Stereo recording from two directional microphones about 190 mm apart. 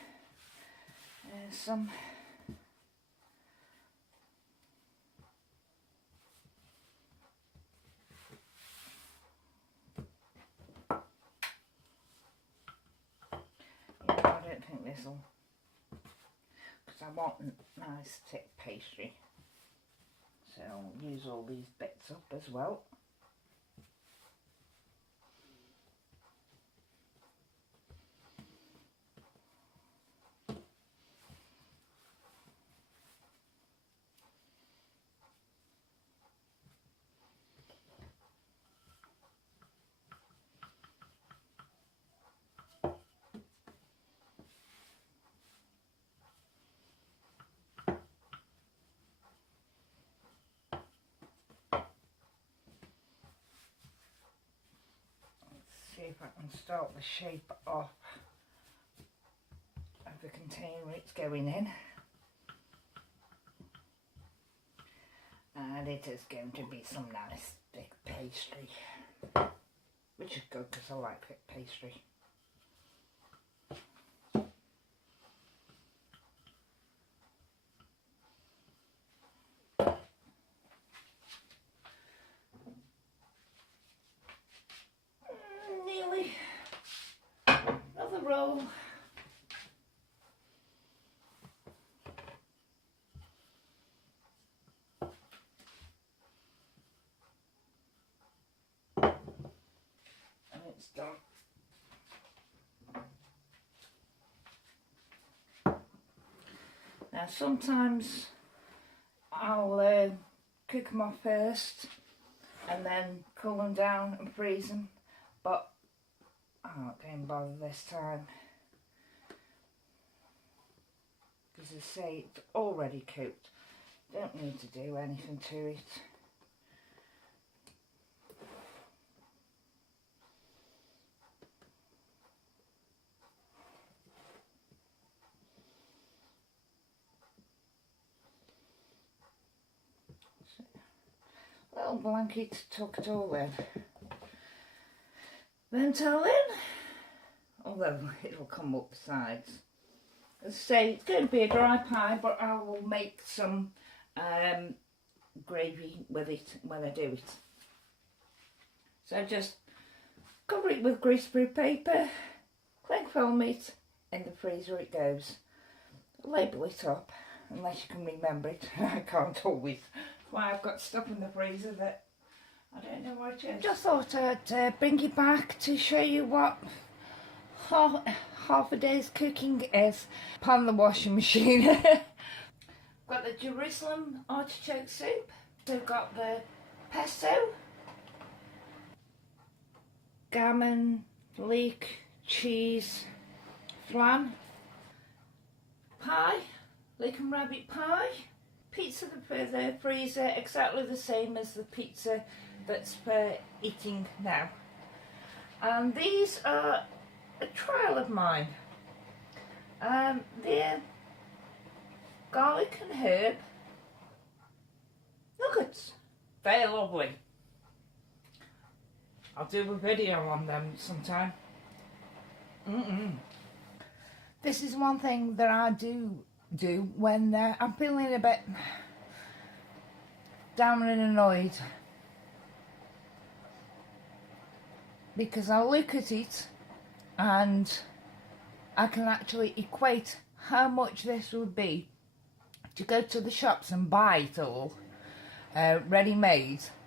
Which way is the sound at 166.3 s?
20° right (ahead or behind).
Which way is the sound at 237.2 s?
20° left (ahead or behind).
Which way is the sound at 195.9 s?
20° left (ahead or behind).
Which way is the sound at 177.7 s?
35° left (ahead or behind).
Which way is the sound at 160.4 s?
15° right (ahead or behind).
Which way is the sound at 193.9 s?
35° left (ahead or behind).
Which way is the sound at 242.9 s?
15° left (ahead or behind).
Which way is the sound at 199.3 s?
20° left (ahead or behind).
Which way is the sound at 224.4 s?
15° left (ahead or behind).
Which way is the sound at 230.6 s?
15° left (ahead or behind).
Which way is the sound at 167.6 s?
10° right (ahead or behind).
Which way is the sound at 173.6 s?
20° left (ahead or behind).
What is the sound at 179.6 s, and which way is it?
Speech, 20° left (ahead or behind).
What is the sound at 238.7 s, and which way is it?
Speech, 15° left (ahead or behind).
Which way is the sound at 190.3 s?
35° left (ahead or behind).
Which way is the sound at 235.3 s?
15° left (ahead or behind).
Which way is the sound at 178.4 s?
20° left (ahead or behind).